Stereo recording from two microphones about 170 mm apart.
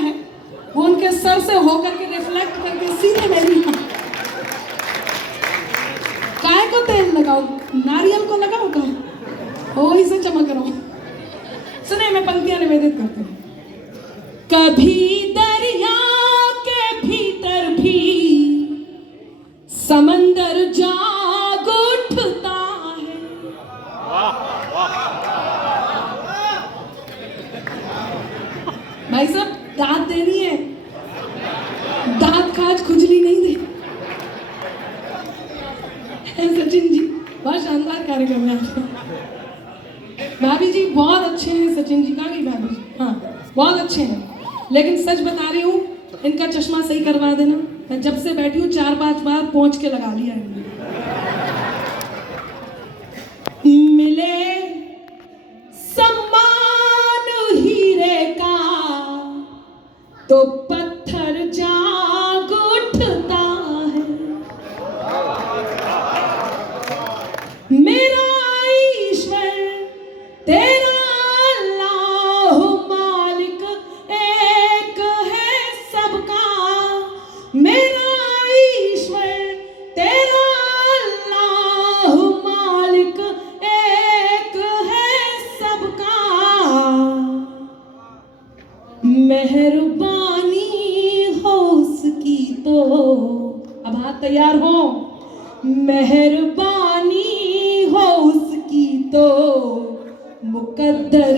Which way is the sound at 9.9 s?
30° right (ahead or behind).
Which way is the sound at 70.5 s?
45° right (ahead or behind).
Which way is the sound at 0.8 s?
30° right (ahead or behind).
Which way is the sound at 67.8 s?
45° right (ahead or behind).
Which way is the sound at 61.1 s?
50° right (ahead or behind).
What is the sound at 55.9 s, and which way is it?
Child singing, 45° right (ahead or behind).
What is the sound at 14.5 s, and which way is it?
Singing, 35° right (ahead or behind).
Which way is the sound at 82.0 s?
45° right (ahead or behind).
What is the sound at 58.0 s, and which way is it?
Singing, 45° right (ahead or behind).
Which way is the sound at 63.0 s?
45° right (ahead or behind).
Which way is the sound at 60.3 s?
45° right (ahead or behind).